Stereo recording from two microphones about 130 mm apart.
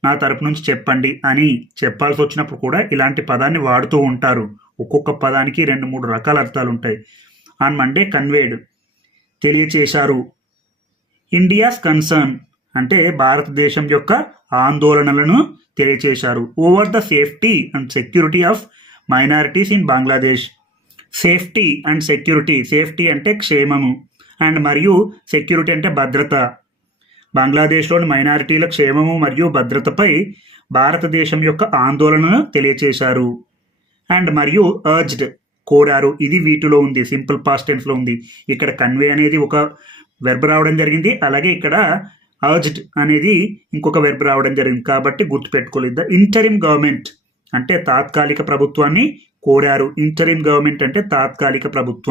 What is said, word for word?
నా తరపు నుంచి చెప్పండి అని చెప్పాల్సి వచ్చినప్పుడు కూడా ఇలాంటి పదాన్ని వాడుతూ ఉంటారు. ఒక్కొక్క పదానికి రెండు మూడు రకాల అర్థాలు ఉంటాయి. ఆన్ మండే కన్వేడ్ తెలియచేశారు. ఇండియాస్ కన్సర్న్ అంటే భారతదేశం యొక్క ఆందోళనలను తెలియచేశారు. Over the safety and security of minorities in Bangladesh. Safety and security, safety అంటే క్షేమము అండ్ మరియు సెక్యూరిటీ అంటే భద్రత. బంగ్లాదేశ్లోని మైనారిటీల క్షేమము మరియు భద్రతపై భారతదేశం యొక్క ఆందోళనను తెలియచేశారు. అండ్ మరియు అర్జ్డ్ కోరారు, ఇది వీటిలో ఉంది, సింపుల్ పాస్ట్ టెన్స్లో ఉంది. ఇక్కడ కన్వే అనేది ఒక వెర్బ్ రావడం జరిగింది, అలాగే ఇక్కడ అర్జ్డ్ అనేది ఇంకొక వెర్బ్ రావడం జరిగింది, కాబట్టి గుర్తుపెట్టుకోలేదు. ద ఇంటరిమ్ గవర్నమెంట్ అంటే తాత్కాలిక ప్రభుత్వాన్ని కోరారు. ఇంటరిమ్ గవర్నమెంట్ అంటే తాత్కాలిక ప్రభుత్వం.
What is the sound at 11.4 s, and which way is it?
Speech, 35° right (ahead or behind).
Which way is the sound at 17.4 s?
35° right (ahead or behind).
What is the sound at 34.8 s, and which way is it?
Speech, 40° right (ahead or behind).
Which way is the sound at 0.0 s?
30° right (ahead or behind).